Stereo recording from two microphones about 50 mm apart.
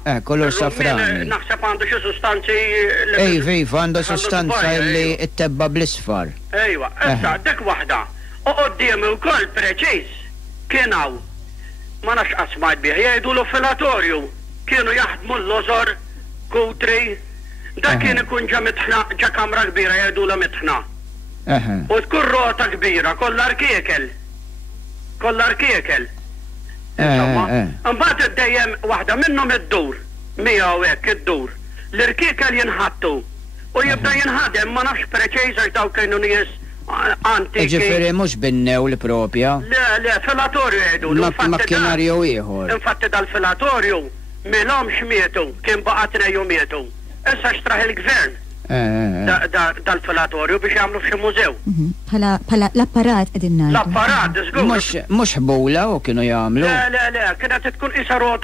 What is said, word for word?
kolor safrani. Naħseb għandu xi sustanzi. Ejva, ejva, għandu sustanza li ttebba bl-isfar. Ejwa, issa dik waħda. U qoddiemi wkoll preċiż kien hawn. Ma nafx qasmajt bih, jgħidu l-filatorju. Kienu jaħdmu l-lozor, kutri. Dak kien ikun ġa mitħna, ġa kamra kbira jgħidu la mitħna. U tkun rota kbira, kollha rkiekel. Kollha rkiekel. Mbagħad iddejjem waħda minnhom id-dur, miegħu hekk id-dur. L-irkiekel jinħattu. U jibda jinħadem ma nafx preċiż għax daw kienu nies antiki. Ġifieri mhux binnew li propja. Le, le, filatorju jgħidu. Makkinarju ieħor. Infatti dal-filatorju milhomx mietu, kien baqa' tnejju mietu. Issa xtraħ il-gvern dal-filatorju biex jagħmlu f'xi mużew. Bħala l-apparat qegħdin ngħidu. L-apparat, żgur. Mhux ħbula u kienu jagħmlu. Le, le, le, kienet tkun isa rota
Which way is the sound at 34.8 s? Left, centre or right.
Centre.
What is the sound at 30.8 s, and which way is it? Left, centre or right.
A man's voice, left.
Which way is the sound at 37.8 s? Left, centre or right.
Left.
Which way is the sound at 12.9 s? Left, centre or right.
Left.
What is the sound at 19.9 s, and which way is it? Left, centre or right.
Radio, left.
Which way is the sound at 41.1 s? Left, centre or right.
Centre.